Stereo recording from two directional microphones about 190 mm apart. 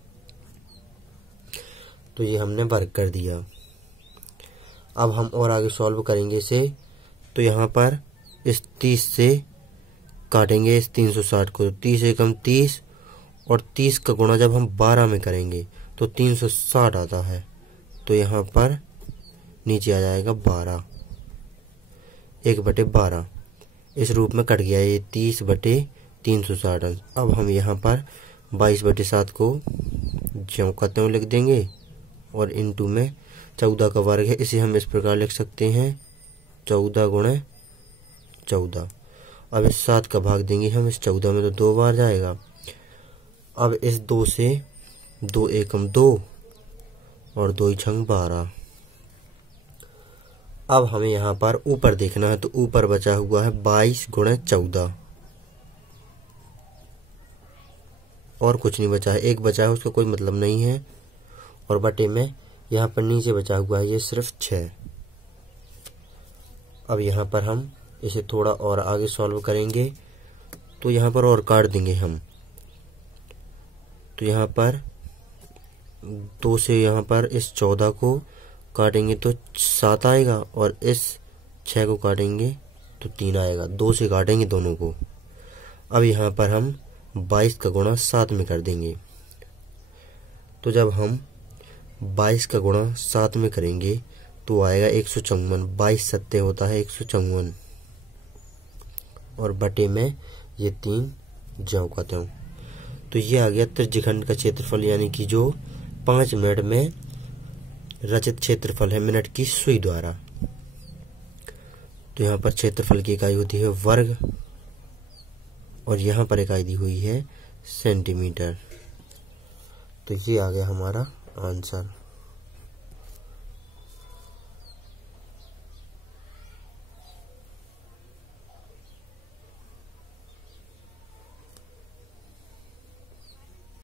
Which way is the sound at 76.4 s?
45° right (ahead or behind).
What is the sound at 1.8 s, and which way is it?
Speech, 25° right (ahead or behind).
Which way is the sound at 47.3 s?
50° right (ahead or behind).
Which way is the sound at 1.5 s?
45° right (ahead or behind).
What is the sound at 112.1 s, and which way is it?
A man's voice, 45° right (ahead or behind).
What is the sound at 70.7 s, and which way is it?
A man's voice, 45° right (ahead or behind).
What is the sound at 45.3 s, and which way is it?
Speech, 50° right (ahead or behind).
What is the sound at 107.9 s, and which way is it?
Speech, 40° right (ahead or behind).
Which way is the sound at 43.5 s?
30° right (ahead or behind).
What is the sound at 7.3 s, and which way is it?
Speech, 40° right (ahead or behind).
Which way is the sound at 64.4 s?
40° right (ahead or behind).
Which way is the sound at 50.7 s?
25° right (ahead or behind).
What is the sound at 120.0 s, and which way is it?
Speech, 20° right (ahead or behind).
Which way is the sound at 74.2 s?
45° right (ahead or behind).